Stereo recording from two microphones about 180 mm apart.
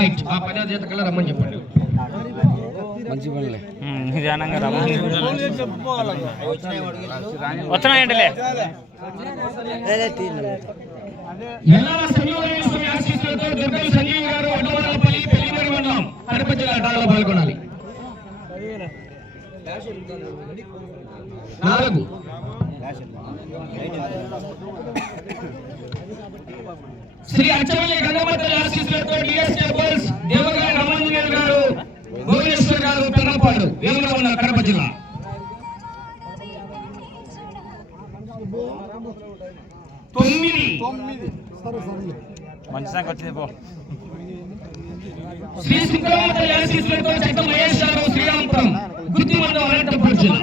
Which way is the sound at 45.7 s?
45° right (ahead or behind).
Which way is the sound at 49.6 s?
20° right (ahead or behind).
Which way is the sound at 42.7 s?
15° left (ahead or behind).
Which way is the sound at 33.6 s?
50° right (ahead or behind).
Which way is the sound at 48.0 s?
40° right (ahead or behind).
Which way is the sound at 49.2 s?
40° right (ahead or behind).